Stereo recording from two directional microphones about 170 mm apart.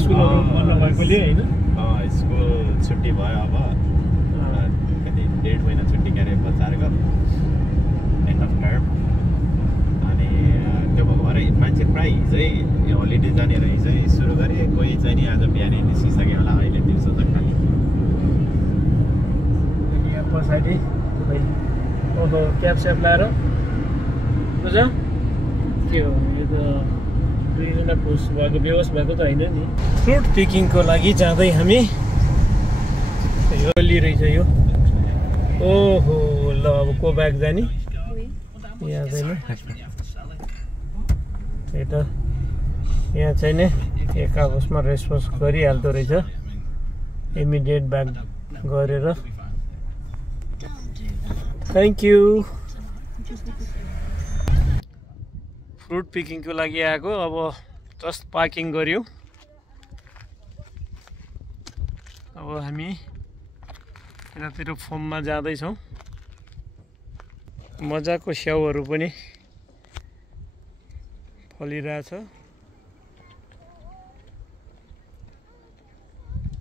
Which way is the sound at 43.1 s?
Centre (ahead or behind).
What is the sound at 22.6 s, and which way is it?
Speech, 20° right (ahead or behind).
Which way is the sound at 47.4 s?
Centre (ahead or behind).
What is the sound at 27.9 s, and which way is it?
Speech, 35° right (ahead or behind).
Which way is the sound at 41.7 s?
5° right (ahead or behind).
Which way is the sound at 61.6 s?
Centre (ahead or behind).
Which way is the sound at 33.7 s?
Centre (ahead or behind).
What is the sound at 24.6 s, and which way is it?
Speech, 25° right (ahead or behind).